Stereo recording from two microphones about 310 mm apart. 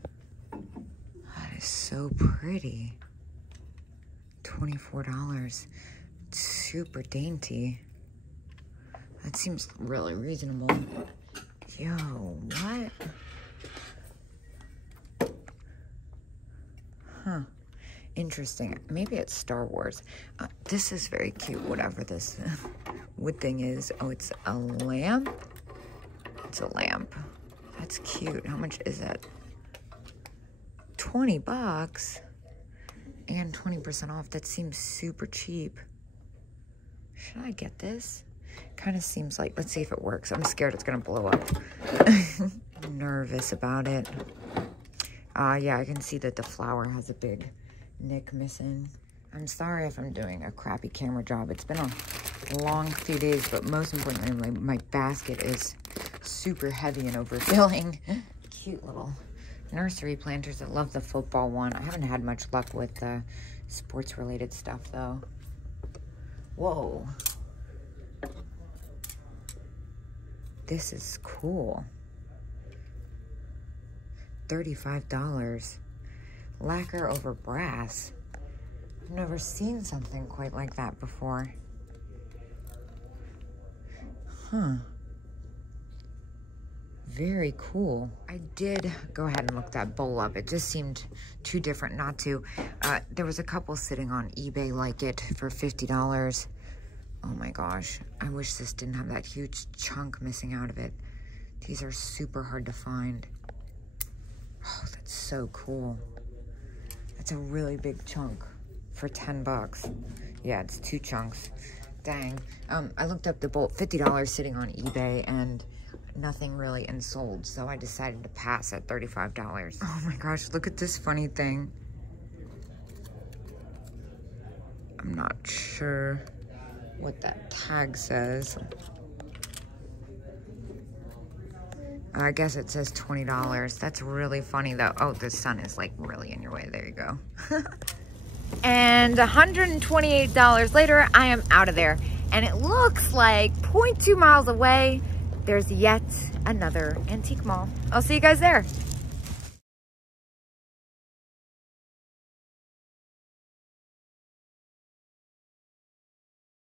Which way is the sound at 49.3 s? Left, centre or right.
Centre.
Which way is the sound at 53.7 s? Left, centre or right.
Centre.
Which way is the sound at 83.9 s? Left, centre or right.
Centre.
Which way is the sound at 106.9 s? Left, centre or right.
Centre.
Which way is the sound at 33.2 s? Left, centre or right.
Centre.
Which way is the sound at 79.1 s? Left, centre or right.
Centre.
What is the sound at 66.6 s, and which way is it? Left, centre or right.
Speech, centre.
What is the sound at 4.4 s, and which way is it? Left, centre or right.
Speech, centre.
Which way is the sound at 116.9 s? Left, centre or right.
Centre.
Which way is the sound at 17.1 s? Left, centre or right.
Centre.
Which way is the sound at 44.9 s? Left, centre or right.
Centre.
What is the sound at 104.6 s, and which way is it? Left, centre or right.
Speech, centre.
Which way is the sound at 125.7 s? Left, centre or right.
Centre.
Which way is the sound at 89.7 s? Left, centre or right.
Centre.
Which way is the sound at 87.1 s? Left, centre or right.
Centre.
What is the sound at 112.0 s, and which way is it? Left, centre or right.
Speech, centre.